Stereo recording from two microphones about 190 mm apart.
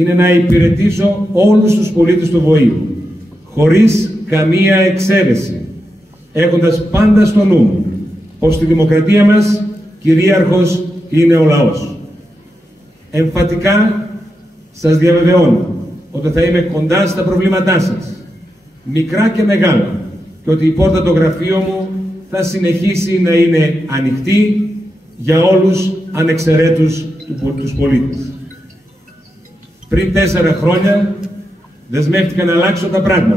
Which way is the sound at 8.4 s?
15° right (ahead or behind).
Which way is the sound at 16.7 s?
15° right (ahead or behind).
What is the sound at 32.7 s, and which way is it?
A man's voice, 15° right (ahead or behind).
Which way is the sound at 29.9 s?
15° right (ahead or behind).